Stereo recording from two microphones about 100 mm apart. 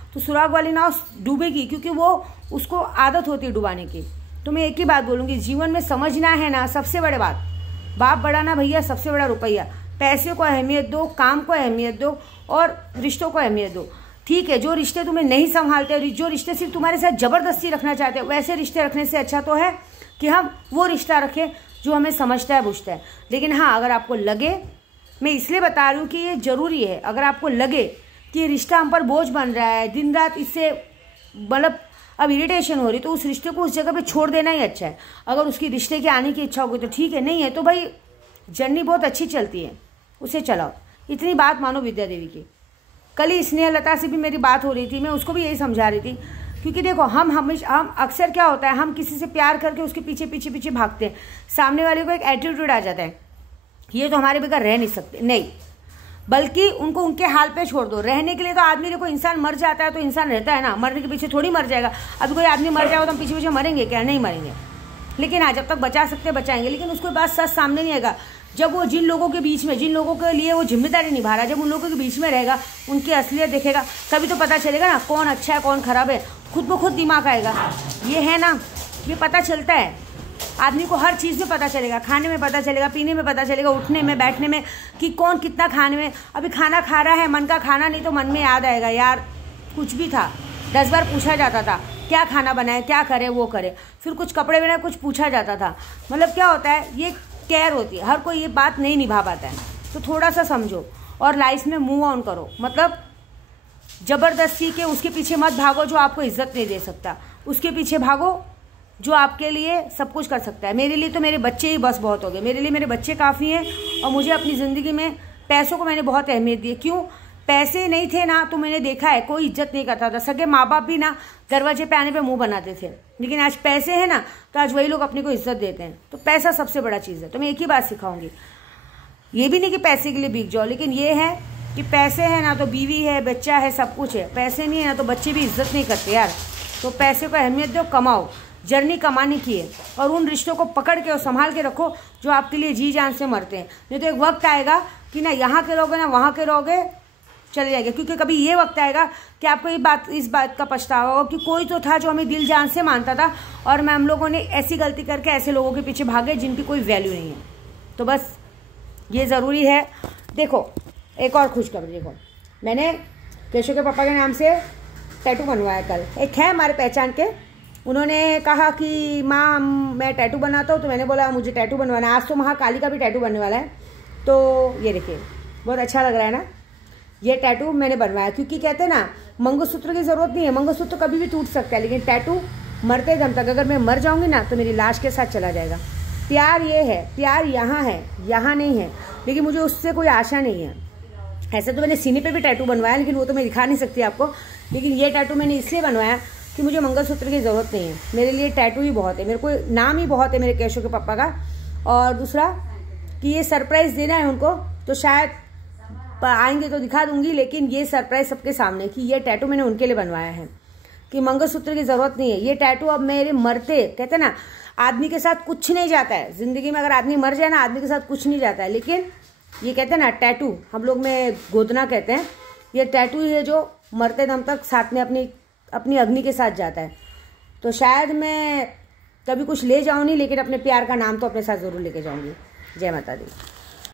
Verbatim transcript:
तो सुराग वाली नाव डूबेगी, क्योंकि वो उसको आदत होती है डुबाने की। तो मैं एक ही बात बोलूँगी, जीवन में समझना है ना सबसे बड़े बात, बाप बड़ा ना भैया, सबसे बड़ा रुपया। पैसे को अहमियत दो, काम को अहमियत दो और रिश्तों को अहमियत दो। ठीक है, जो रिश्ते तुम्हें नहीं संभालते, जो रिश्ते सिर्फ तुम्हारे साथ जबरदस्ती रखना चाहते हैं, वैसे रिश्ते रखने से अच्छा तो है कि हम वो रिश्ता रखें जो हमें समझता है, बुझता है। लेकिन हाँ, अगर आपको लगे, मैं इसलिए बता रही हूँ कि ये ज़रूरी है, अगर आपको लगे कि ये रिश्ता हम पर बोझ बन रहा है, दिन रात इससे मतलब अब इरिटेशन हो रही, तो उस रिश्ते को उस जगह पे छोड़ देना ही अच्छा है। अगर उसकी रिश्ते के आने की इच्छा होगी तो ठीक है, नहीं है तो भाई जर्नी बहुत अच्छी चलती है, उसे चलाओ। इतनी बात मानो विद्या देवी की। कल ही स्नेहलता से भी मेरी बात हो रही थी, मैं उसको भी यही समझा रही थी, क्योंकि देखो हम हमेशा हम अक्सर क्या होता है, हम किसी से प्यार करके उसके पीछे पीछे पीछे भागते हैं, सामने वाले को एक एटीट्यूड आ जाता है, ये तो हमारे बगैर रह नहीं सकते, नहीं, बल्कि उनको उनके हाल पे छोड़ दो। रहने के लिए तो आदमी, देखो इंसान मर जाता है तो इंसान रहता है ना, मरने के पीछे थोड़ी मर जाएगा। अब कोई आदमी मर जाएगा तो हम पीछे पीछे मरेंगे क्या? नहीं मरेंगे। लेकिन हाँ, जब तक बचा सकते बचाएंगे, लेकिन उसके बाद सच सामने नहीं आएगा। जब वो जिन लोगों के बीच में, जिन लोगों के लिए वो जिम्मेदारी निभा रहा है, जब उन लोगों के बीच में रहेगा, उनकी असलियत देखेगा, तभी तो पता चलेगा ना कौन अच्छा है कौन खराब है। खुद को खुद दिमाग आएगा, ये है ना, ये पता चलता है आदमी को, हर चीज़ में पता चलेगा, खाने में पता चलेगा, पीने में पता चलेगा, उठने में बैठने में, कि कौन कितना खाने में। अभी खाना खा रहा है, मन का खाना नहीं तो मन में याद आएगा, यार कुछ भी था, दस बार पूछा जाता था क्या खाना बनाए, क्या करे, वो करे, फिर कुछ कपड़े बनाए, कुछ पूछा जाता था। मतलब क्या होता है, ये केयर होती है, हर कोई ये बात नहीं निभा पाता है, तो थोड़ा सा समझो और लाइफ में मूव ऑन करो। मतलब ज़बरदस्ती के उसके पीछे मत भागो जो आपको इज्जत नहीं दे सकता, उसके पीछे भागो जो आपके लिए सब कुछ कर सकता है। मेरे लिए तो मेरे बच्चे ही बस बहुत हो गए, मेरे लिए मेरे बच्चे काफ़ी हैं। और मुझे अपनी ज़िंदगी में पैसों को मैंने बहुत अहमियत दी है। क्यों? पैसे नहीं थे ना तो मैंने देखा है कोई इज्जत नहीं करता था, सगे माँ बाप भी ना दरवाजे पे आने पे मुंह बनाते थे। लेकिन आज पैसे हैं ना तो आज वही लोग अपने को इज्जत देते हैं। तो पैसा सबसे बड़ा चीज़ है। तो मैं एक ही बात सिखाऊंगी, ये भी नहीं कि पैसे के लिए बिक जाओ, लेकिन ये है कि पैसे है ना तो बीवी है, बच्चा है, सब कुछ है। पैसे नहीं है ना तो बच्चे भी इज्जत नहीं करते यार। तो पैसे को अहमियत दो, कमाओ, जर्नी कमाने की है, और उन रिश्तों को पकड़ के और संभाल के रखो जो आपके लिए जी जान से मरते हैं। नहीं तो एक वक्त आएगा कि ना यहाँ के रहोगे ना वहाँ के रहोगे, चले जाएंगे। क्योंकि कभी ये वक्त आएगा कि आपको ये बात इस बात का पछतावा होगा कि कोई तो था जो हमें दिल जान से मानता था, और मैं हम लोगों ने ऐसी गलती करके ऐसे लोगों के पीछे भागे जिनकी कोई वैल्यू नहीं है। तो बस ये ज़रूरी है। देखो एक और खुशखबरी, देखो मैंने केशव के पापा के नाम से टैटू बनवाया कल। एक है हमारे पहचान के, उन्होंने कहा कि माँ मैं टैटू बनाता हूँ, तो मैंने बोला मुझे टैटू बनवाना है। आज तो महाकाली का भी टैटू बनने वाला है। तो ये देखिए बहुत अच्छा लग रहा है ना, ये टैटू मैंने बनवाया। क्योंकि कहते हैं ना मंगलसूत्र की ज़रूरत नहीं है, मंगलसूत्र कभी भी टूट सकता है, लेकिन टैटू मरते दम तक, अगर मैं मर जाऊँगी ना तो मेरी लाश के साथ चला जाएगा। प्यार ये है, प्यार यहाँ है, यहाँ नहीं है, लेकिन मुझे उससे कोई आशा नहीं है। ऐसे तो मैंने सीने पे भी टैटू बनवाया, लेकिन वो तो मैं दिखा नहीं सकती आपको। लेकिन ये टैटू मैंने इसलिए बनवाया कि मुझे मंगलसूत्र की ज़रूरत नहीं है, मेरे लिए टैटू ही बहुत है, मेरे को नाम ही बहुत है मेरे केशव के पापा का। और दूसरा कि ये सरप्राइज़ देना है उनको, तो शायद आएंगे तो दिखा दूंगी, लेकिन ये सरप्राइज़ सबके सामने कि ये टैटू मैंने उनके लिए बनवाया है, कि मंगलसूत्र की ज़रूरत नहीं है। ये टैटू अब मेरे मरते, कहते ना आदमी के साथ कुछ नहीं जाता है ज़िंदगी में, अगर आदमी मर जाए ना आदमी के साथ कुछ नहीं जाता है, लेकिन ये कहते हैं ना टैटू, हम लोग में गोदना कहते हैं, ये टैटू ही है जो मरते दम तक साथ में अपनी अपनी अग्नि के साथ जाता है। तो शायद मैं कभी कुछ ले जाऊँ नहीं, लेकिन अपने प्यार का नाम तो अपने साथ ज़रूर लेके जाऊँगी। जय माता दी।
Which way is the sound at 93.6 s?
30° left (ahead or behind).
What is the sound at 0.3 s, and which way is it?
A woman's voice, 30° left (ahead or behind).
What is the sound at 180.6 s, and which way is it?
A woman's voice, 55° left (ahead or behind).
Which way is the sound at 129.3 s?
25° left (ahead or behind).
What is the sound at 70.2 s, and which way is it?
Speech, 30° left (ahead or behind).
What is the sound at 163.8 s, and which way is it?
A woman's voice, 80° left.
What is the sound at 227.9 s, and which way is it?
A woman's voice, 35° left (ahead or behind).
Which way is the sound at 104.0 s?
25° left (ahead or behind).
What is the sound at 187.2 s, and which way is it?
A woman's voice, 35° left (ahead or behind).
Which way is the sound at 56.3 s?
25° left (ahead or behind).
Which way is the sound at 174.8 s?
25° left (ahead or behind).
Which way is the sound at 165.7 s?
30° left (ahead or behind).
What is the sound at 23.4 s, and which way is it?
A woman's voice, 25° left (ahead or behind).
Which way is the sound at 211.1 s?
35° left (ahead or behind).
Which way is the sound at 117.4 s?
25° left (ahead or behind).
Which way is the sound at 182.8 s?
40° left (ahead or behind).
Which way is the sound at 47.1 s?
30° left (ahead or behind).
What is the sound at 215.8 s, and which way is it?
A woman's voice, 35° left (ahead or behind).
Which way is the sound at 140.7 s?
25° left (ahead or behind).